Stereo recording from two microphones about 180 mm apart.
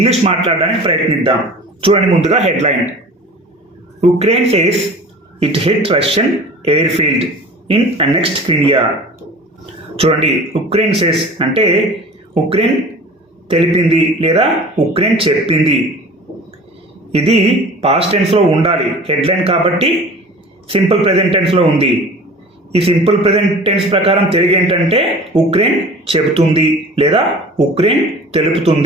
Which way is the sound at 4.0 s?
35° right (ahead or behind).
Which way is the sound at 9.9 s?
35° right (ahead or behind).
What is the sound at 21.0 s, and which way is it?
A man's voice, 35° right (ahead or behind).